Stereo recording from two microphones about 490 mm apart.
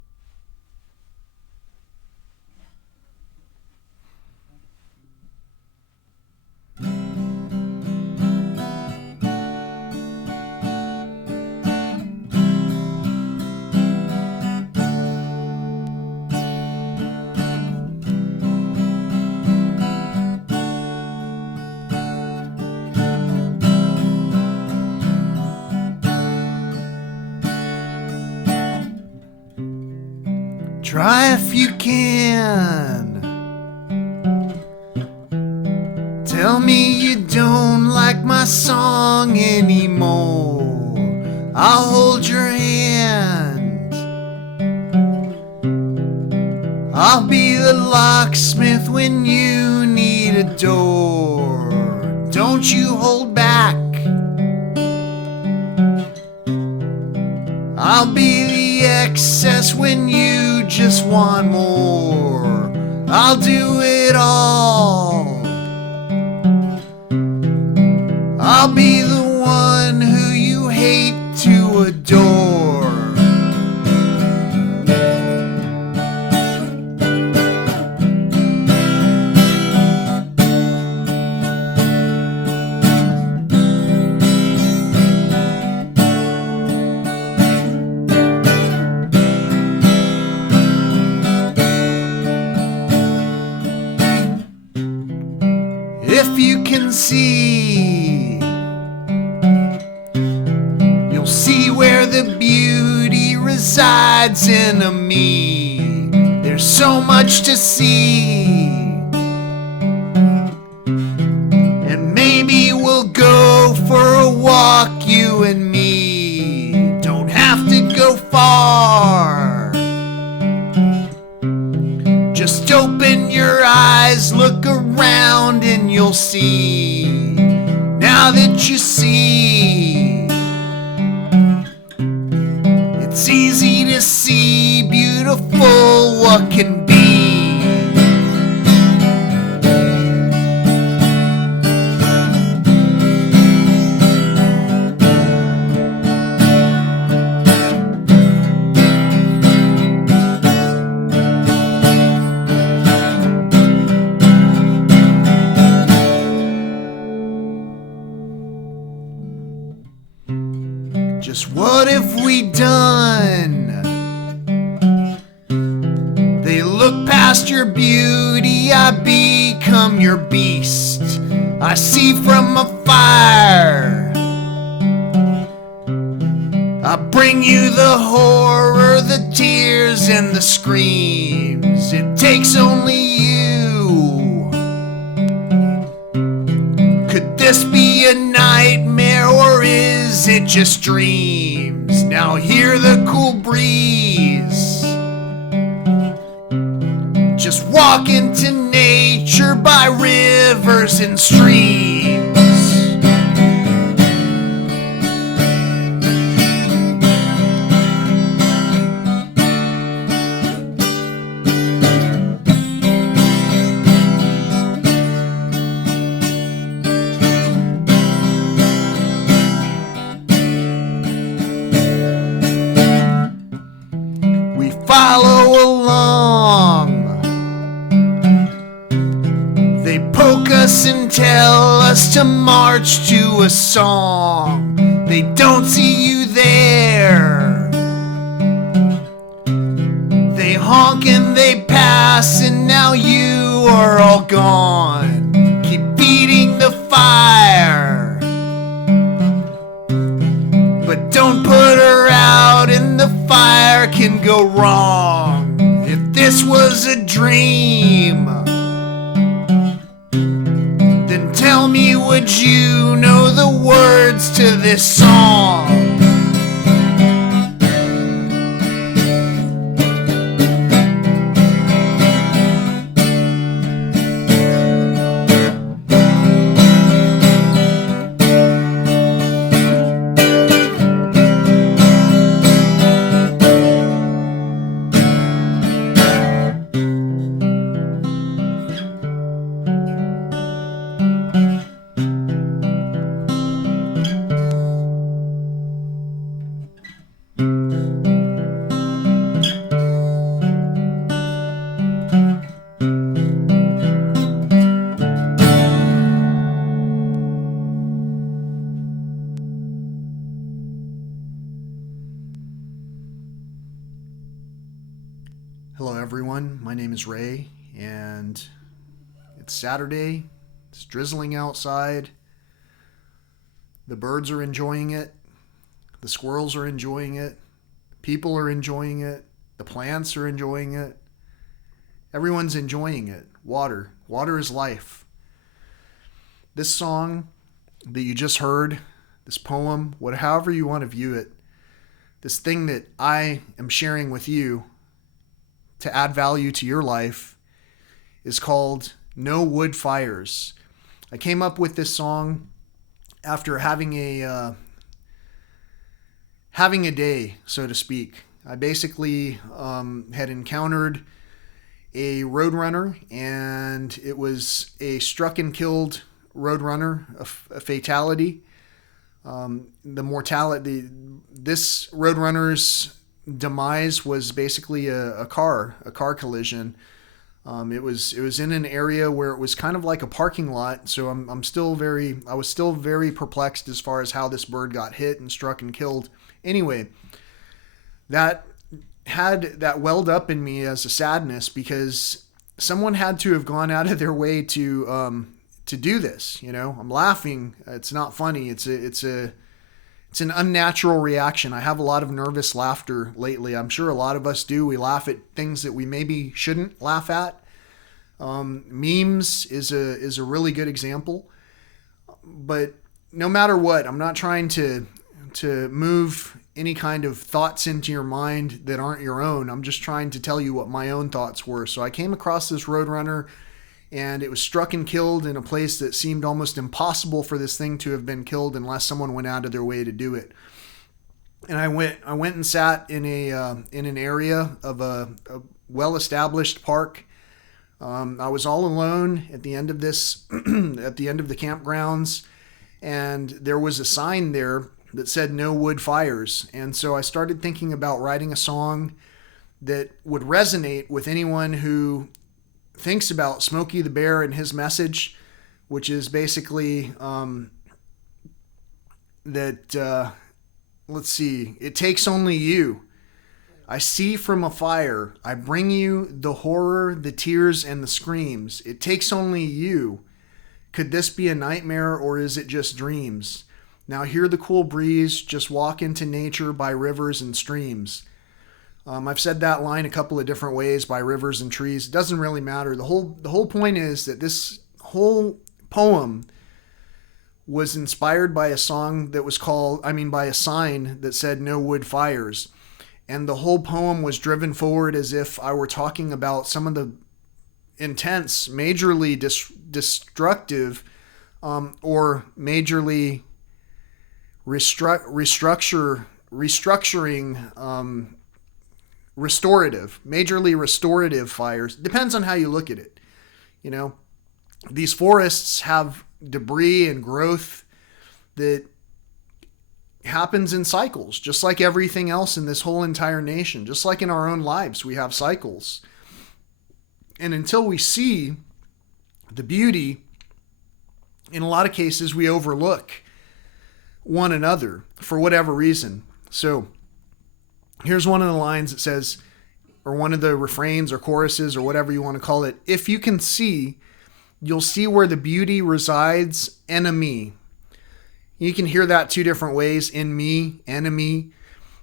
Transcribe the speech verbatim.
Try if you can. Tell me you don't like my song anymore. I'll hold your hand. I'll be the locksmith when you need a door. Don't you hold back. I'll be the excess when you just want more. I'll do it all. I'll be the one who you hate to adore. If you can see, you'll see where the beauty resides in a me. There's so much to see, and maybe we'll go for a walk, you and me. Don't have to go far. Just open your eyes, look around, and you'll see. Now that you see, it's easy to see beautiful what can be. Just what have we done? They look past your beauty, I become your beast. I see from afar. I bring you the horror, the tears, and the screams. It takes only you. Could this be a nightmare, or is it just dreams? Now hear the cool breeze. Just walk into nature by rivers and streams. Follow along. They poke us and tell us to march to a song. They don't see you there. They honk and they pass, and now you are all gone. Keep feeding the fire, but don't put her out, and the fire can go wrong. If this was a dream, then tell me, would you know the words to this song? Hello everyone, my name is Ray, and it's Saturday, it's drizzling outside, the birds are enjoying it, the squirrels are enjoying it, people are enjoying it, the plants are enjoying it, everyone's enjoying it. Water, water is life. This song that you just heard, this poem, whatever however you want to view it, this thing that I am sharing with you to add value to your life is called No Wood Fires. I came up with this song after having a uh, having a day, so to speak. I basically um, had encountered a roadrunner, and it was a struck and killed roadrunner, a, a fatality. Um, the mortality, the, this roadrunner's demise was basically a, a car, a car collision. Um, it was it was in an area where it was kind of like a parking lot. So I'm I'm still very I was still very perplexed as far as how this bird got hit and struck and killed. Anyway, that had that welled up in me as a sadness because someone had to have gone out of their way to um, to do this. You know, I'm laughing. It's not funny. It's a it's a It's an unnatural reaction. I have a lot of nervous laughter lately. I'm sure a lot of us do. We laugh at things that we maybe shouldn't laugh at. Um, memes is a is a really good example. But no matter what, I'm not trying to to move any kind of thoughts into your mind that aren't your own. I'm just trying to tell you what my own thoughts were. So I came across this roadrunner, and it was struck and killed in a place that seemed almost impossible for this thing to have been killed unless someone went out of their way to do it. And I went, I went and sat in a uh, in an area of a, a well-established park. Um, I was all alone at the end of this, at the end of the campgrounds, and there was a sign there that said "No Wood Fires." And so I started thinking about writing a song that would resonate with anyone who thinks about Smokey the Bear and his message, which is basically um, that, uh, let's see, it takes only you. I see from afire, I bring you the horror, the tears, and the screams. It takes only you. Could this be a nightmare, or is it just dreams? Now hear the cool breeze, just walk into nature by rivers and streams. Um, I've said that line a couple of different ways, by rivers and trees. It doesn't really matter. The whole the whole point is that this whole poem was inspired by a song that was called, I mean, by a sign that said "No Wood Fires." And the whole poem was driven forward as if I were talking about some of the intense, majorly dis- destructive um, or majorly restru- restructure, restructuring um restorative, majorly restorative fires. Depends on how you look at it. You know, these forests have debris and growth that happens in cycles, just like everything else in this whole entire nation. Just like in our own lives, we have cycles. And until we see the beauty, in a lot of cases, we overlook one another for whatever reason. So here's one of the lines that says, or one of the refrains or choruses or whatever you want to call it. If you can see, you'll see where the beauty resides, enemy. You can hear that two different ways, in me, enemy.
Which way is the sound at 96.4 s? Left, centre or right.
Left.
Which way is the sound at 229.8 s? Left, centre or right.
Left.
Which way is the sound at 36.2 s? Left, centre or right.
Left.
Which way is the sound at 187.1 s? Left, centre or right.
Left.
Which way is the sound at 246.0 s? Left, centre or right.
Left.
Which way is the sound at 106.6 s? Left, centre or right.
Left.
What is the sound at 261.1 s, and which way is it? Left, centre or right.
Music, left.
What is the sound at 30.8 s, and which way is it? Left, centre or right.
Music, left.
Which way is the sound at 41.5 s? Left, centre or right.
Left.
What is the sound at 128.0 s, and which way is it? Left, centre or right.
Music, left.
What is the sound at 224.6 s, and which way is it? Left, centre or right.
Music, left.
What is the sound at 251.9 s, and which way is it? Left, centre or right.
Music, left.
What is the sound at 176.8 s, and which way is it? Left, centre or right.
Music, left.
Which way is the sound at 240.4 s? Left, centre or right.
Left.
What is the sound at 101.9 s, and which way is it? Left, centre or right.
Music, left.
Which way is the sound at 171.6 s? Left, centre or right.
Left.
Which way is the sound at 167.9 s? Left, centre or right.
Left.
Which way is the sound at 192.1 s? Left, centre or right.
Left.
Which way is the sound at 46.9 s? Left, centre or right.
Left.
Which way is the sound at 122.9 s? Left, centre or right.
Left.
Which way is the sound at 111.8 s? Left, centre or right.
Left.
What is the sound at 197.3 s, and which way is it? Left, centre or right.
Music, left.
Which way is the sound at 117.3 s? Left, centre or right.
Left.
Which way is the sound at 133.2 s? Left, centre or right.
Left.